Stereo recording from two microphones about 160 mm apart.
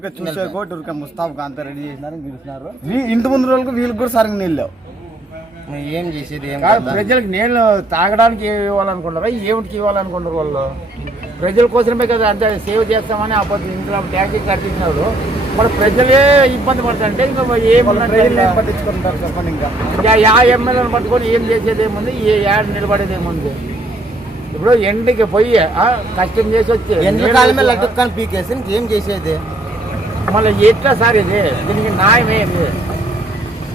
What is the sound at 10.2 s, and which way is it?
A man's voice, 30° right (ahead or behind).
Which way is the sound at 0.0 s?
10° right (ahead or behind).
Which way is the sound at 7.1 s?
60° right (ahead or behind).